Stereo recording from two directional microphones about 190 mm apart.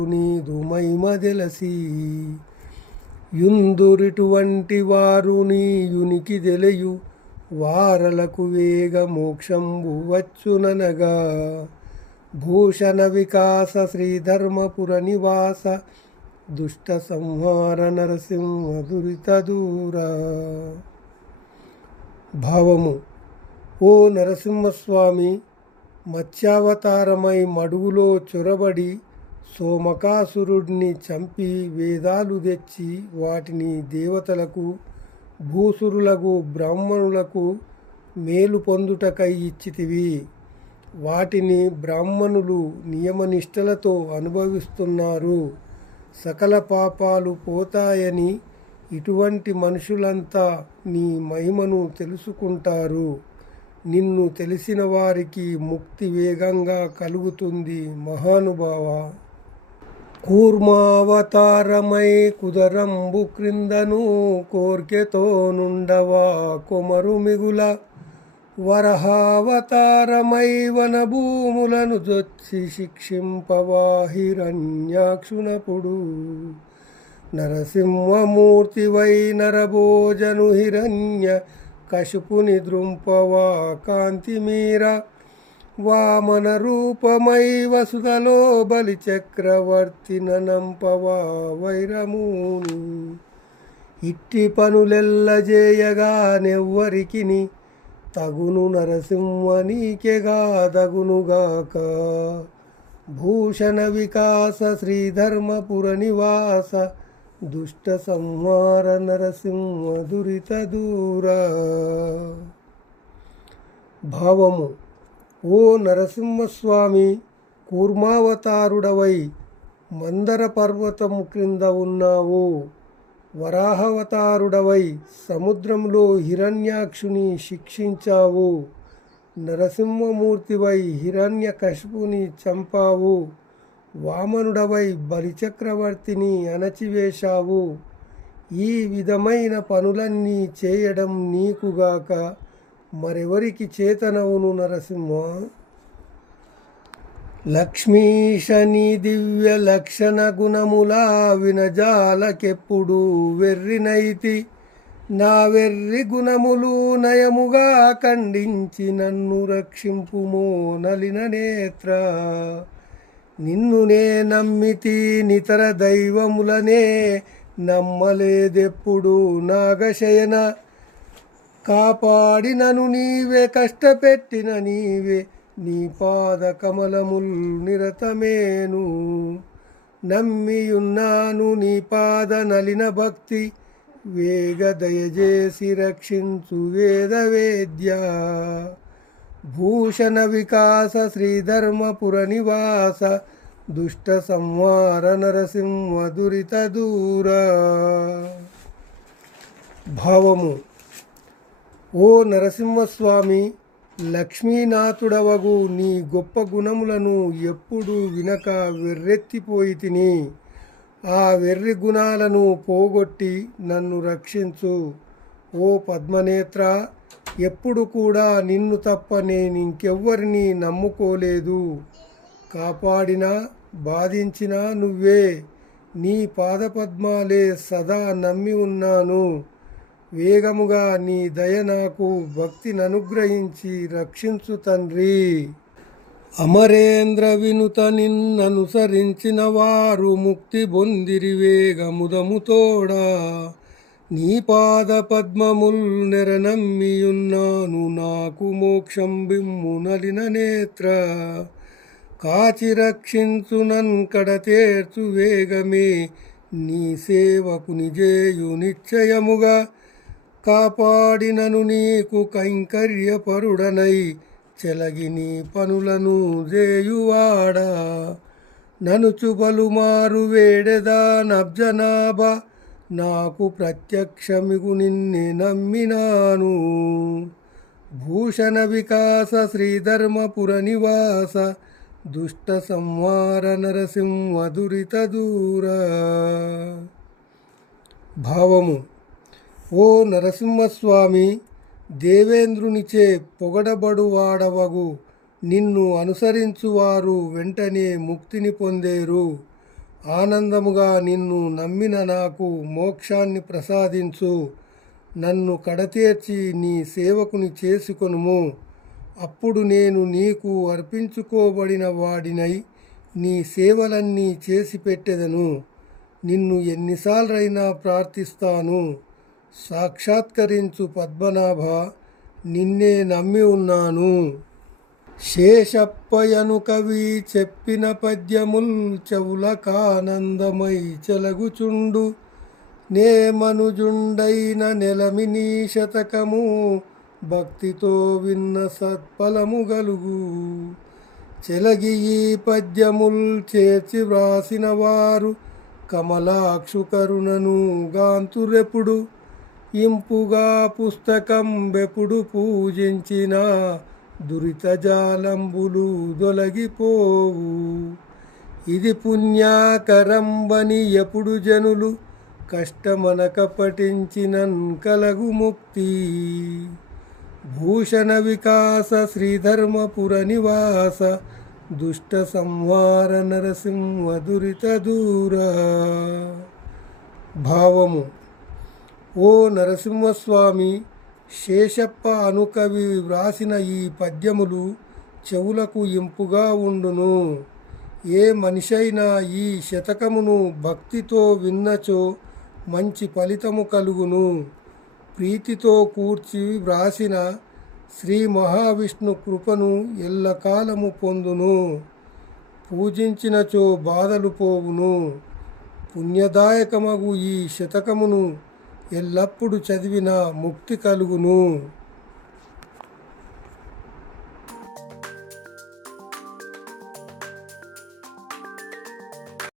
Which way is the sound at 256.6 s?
55° left (ahead or behind).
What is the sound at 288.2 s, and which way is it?
Speech, 55° left (ahead or behind).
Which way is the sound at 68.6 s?
45° left (ahead or behind).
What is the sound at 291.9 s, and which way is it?
Mantra, 55° left (ahead or behind).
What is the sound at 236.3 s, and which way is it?
Mantra, 55° left (ahead or behind).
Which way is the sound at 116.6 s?
40° left (ahead or behind).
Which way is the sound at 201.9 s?
45° left (ahead or behind).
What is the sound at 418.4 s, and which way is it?
Music, centre (ahead or behind).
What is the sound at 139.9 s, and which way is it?
Speech, 40° left (ahead or behind).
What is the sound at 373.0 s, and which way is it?
Speech, 55° left (ahead or behind).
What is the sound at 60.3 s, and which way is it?
Mantra, 40° left (ahead or behind).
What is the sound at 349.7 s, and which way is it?
Speech, 50° left (ahead or behind).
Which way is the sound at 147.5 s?
50° left (ahead or behind).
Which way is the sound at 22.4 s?
45° left (ahead or behind).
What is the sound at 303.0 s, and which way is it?
Speech, 50° left (ahead or behind).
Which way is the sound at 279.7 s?
55° left (ahead or behind).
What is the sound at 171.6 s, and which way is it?
Mantra, 50° left (ahead or behind).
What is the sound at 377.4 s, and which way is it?
Speech, 55° left (ahead or behind).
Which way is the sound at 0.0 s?
50° left (ahead or behind).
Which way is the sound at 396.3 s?
55° left (ahead or behind).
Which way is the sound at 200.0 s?
50° left (ahead or behind).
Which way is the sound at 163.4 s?
50° left (ahead or behind).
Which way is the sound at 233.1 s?
50° left (ahead or behind).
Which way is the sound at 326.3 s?
55° left (ahead or behind).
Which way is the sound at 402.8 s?
55° left (ahead or behind).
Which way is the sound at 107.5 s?
45° left (ahead or behind).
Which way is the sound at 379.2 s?
55° left (ahead or behind).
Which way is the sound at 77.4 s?
45° left (ahead or behind).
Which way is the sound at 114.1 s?
35° left (ahead or behind).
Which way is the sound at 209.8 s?
50° left (ahead or behind).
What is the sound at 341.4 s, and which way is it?
Mantra, 55° left (ahead or behind).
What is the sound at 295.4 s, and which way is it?
Speech, 50° left (ahead or behind).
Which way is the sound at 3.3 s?
45° left (ahead or behind).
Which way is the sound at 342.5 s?
55° left (ahead or behind).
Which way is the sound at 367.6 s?
50° left (ahead or behind).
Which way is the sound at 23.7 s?
45° left (ahead or behind).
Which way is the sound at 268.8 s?
50° left (ahead or behind).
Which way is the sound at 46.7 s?
45° left (ahead or behind).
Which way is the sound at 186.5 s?
45° left (ahead or behind).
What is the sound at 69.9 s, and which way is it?
Mantra, 45° left (ahead or behind).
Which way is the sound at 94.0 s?
40° left (ahead or behind).